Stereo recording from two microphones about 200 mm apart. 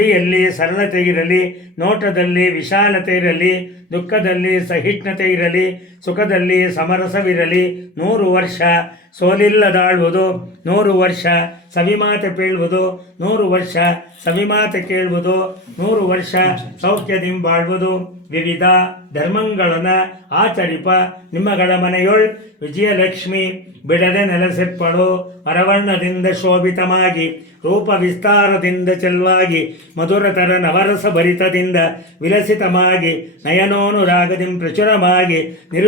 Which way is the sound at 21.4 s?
60° left (ahead or behind).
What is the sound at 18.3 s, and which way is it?
A man's voice, 60° left (ahead or behind).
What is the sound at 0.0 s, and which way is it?
Speech, 45° left (ahead or behind).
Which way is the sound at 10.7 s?
55° left (ahead or behind).